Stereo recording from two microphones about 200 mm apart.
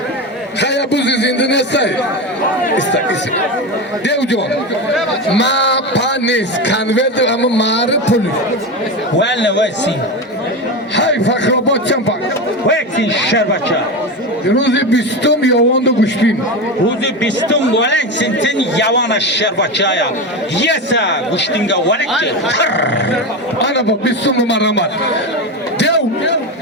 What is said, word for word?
Hayabusa in the next side. Devjon. Ma panis convert am mar pulu. Well, never see. Hay fakrobot champak. Weki şerbaça. Ruzi bistum yavandı kuştin. Ruzi bistum valek sentin yavana şerbaçaya. Yesa kuştinga valekçe. Ana bak bistum numaramat. Dev.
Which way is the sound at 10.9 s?
60° left (ahead or behind).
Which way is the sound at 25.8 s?
60° left (ahead or behind).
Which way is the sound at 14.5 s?
60° left (ahead or behind).